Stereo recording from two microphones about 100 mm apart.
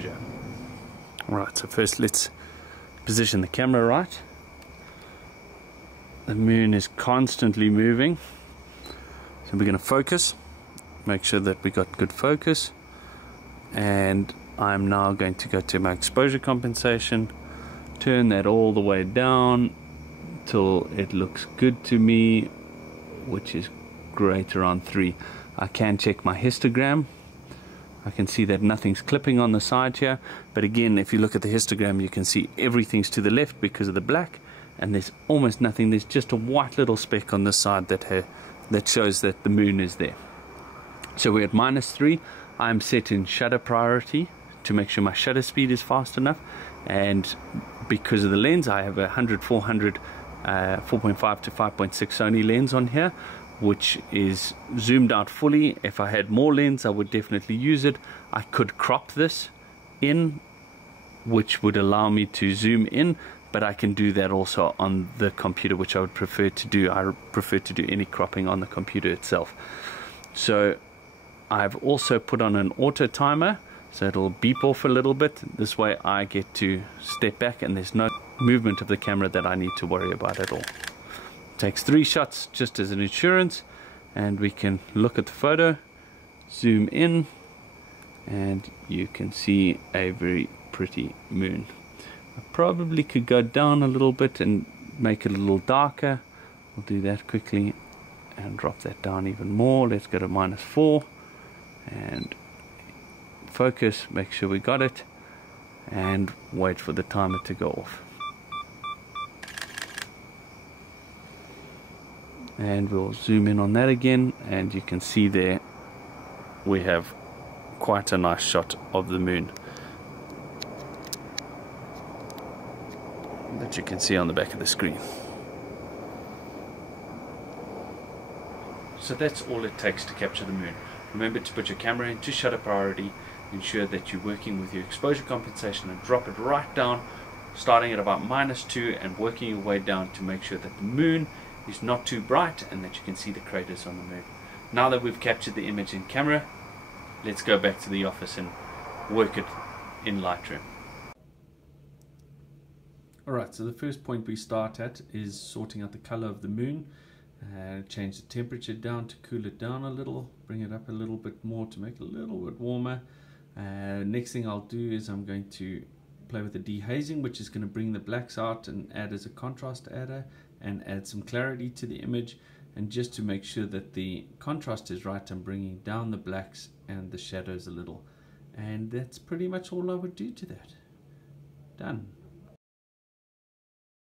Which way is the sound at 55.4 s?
45° left (ahead or behind).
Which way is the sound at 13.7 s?
35° right (ahead or behind).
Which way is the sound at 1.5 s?
25° right (ahead or behind).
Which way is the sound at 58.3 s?
30° left (ahead or behind).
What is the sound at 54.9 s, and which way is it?
Speech, 30° left (ahead or behind).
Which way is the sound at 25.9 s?
35° left (ahead or behind).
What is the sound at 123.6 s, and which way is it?
Speech, 5° right (ahead or behind).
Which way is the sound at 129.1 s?
10° right (ahead or behind).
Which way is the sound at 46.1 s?
35° left (ahead or behind).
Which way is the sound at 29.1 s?
35° left (ahead or behind).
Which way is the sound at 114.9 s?
45° left (ahead or behind).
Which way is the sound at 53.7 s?
30° right (ahead or behind).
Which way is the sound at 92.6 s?
40° left (ahead or behind).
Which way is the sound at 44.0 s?
25° right (ahead or behind).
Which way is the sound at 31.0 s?
35° right (ahead or behind).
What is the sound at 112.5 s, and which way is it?
Speech, 30° left (ahead or behind).